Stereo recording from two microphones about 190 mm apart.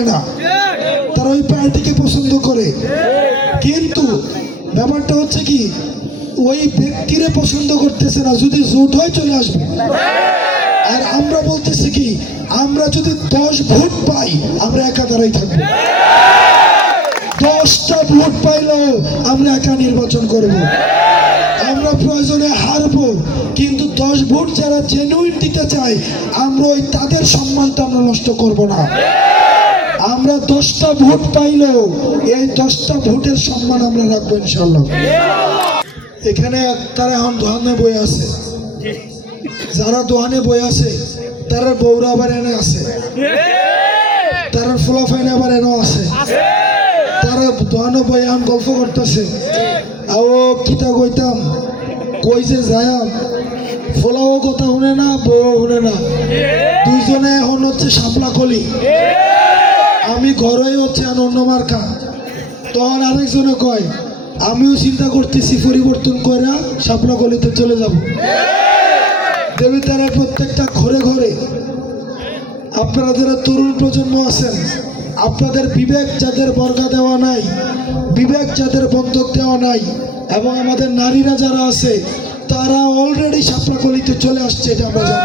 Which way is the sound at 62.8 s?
45° left (ahead or behind).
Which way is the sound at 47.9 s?
45° left (ahead or behind).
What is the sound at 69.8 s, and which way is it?
A man's voice, 45° left (ahead or behind).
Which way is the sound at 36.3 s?
45° left (ahead or behind).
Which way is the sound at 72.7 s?
45° left (ahead or behind).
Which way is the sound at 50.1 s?
45° left (ahead or behind).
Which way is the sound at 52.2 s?
45° left (ahead or behind).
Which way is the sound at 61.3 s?
45° left (ahead or behind).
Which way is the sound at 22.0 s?
40° left (ahead or behind).